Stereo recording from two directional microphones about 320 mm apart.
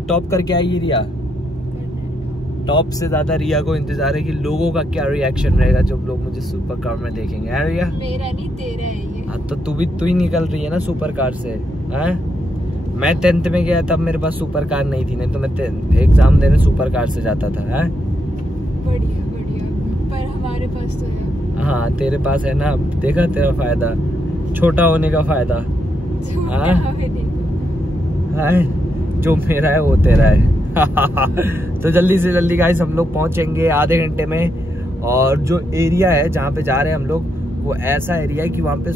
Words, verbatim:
Top करके आई रिया। Top से ज्यादा रिया को इंतजार है कि लोगों का क्या रिएक्शन रहेगा जब लोग मुझे सुपर कार में देखेंगे। है रिया? मेरा नहीं तेरा है ये। हाँ तो तू भी तू ही निकल रही है ना सुपर कार से। हैं? मैं टेंथ में गया तब मेरे पास सुपर कार नहीं थी, नहीं तो मैं एग्जाम देने सुपर कार से जाता था। है? बढ़िया बढ़िया, पर हमारे पास तो है। हाँ तेरे पास है ना, देखा तेरा फायदा, छोटा होने का फायदा। हाँ जो मेरा है वो तेरा है। तो जल्दी से जल्दी गाइस हम लोग पहुंचेंगे आधे घंटे में। और जो एरिया है जहाँ पे जा रहे हैं हम लोग वो ऐसा एरिया है कि वहाँ पे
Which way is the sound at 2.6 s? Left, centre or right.
Centre.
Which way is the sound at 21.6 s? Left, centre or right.
Centre.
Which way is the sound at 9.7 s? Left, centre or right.
Centre.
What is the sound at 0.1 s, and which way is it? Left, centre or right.
Speech, centre.